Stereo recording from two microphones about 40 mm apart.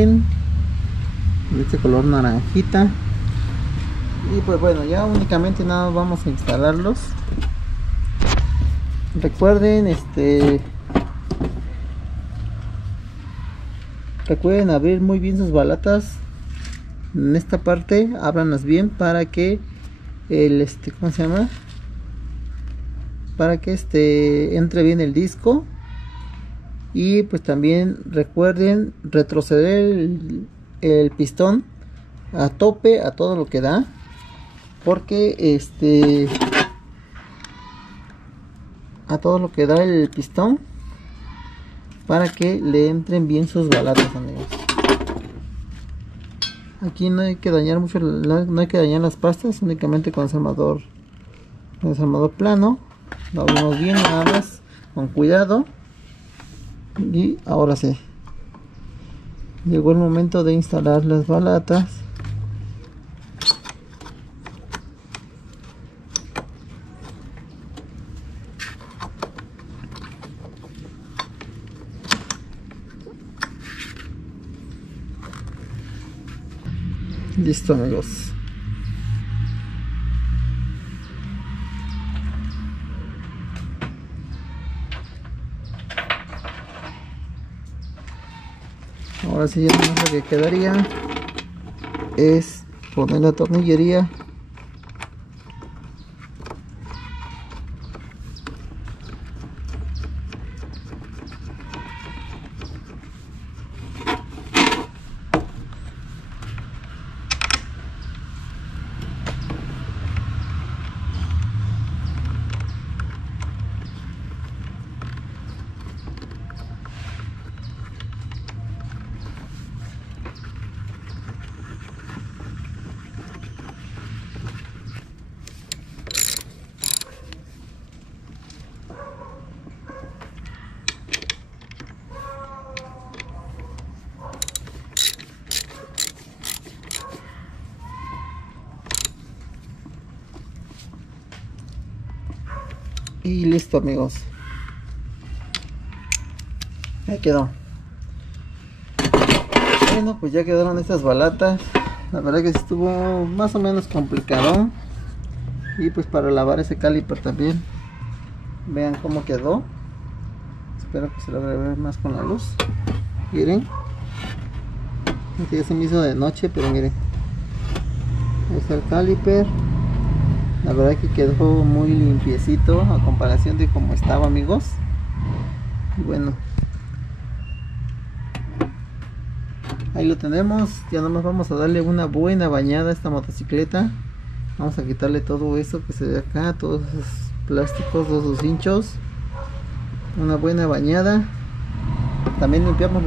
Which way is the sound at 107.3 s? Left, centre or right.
Left.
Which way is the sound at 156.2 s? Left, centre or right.
Left.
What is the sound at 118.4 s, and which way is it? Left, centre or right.
Music, left.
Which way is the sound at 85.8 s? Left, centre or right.
Left.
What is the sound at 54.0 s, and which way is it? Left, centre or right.
Speech, left.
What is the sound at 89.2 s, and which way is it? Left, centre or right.
Speech, centre.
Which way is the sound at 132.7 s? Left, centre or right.
Centre.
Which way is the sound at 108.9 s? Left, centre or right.
Centre.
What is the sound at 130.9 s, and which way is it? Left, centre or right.
Typing, centre.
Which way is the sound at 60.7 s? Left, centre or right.
Centre.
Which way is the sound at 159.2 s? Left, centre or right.
Left.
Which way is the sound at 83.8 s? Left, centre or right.
Left.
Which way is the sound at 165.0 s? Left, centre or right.
Left.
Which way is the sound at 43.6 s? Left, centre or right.
Centre.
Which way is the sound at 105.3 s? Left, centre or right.
Centre.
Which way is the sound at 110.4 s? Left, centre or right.
Centre.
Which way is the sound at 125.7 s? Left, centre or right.
Centre.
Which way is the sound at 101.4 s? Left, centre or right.
Centre.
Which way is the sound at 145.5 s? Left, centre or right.
Left.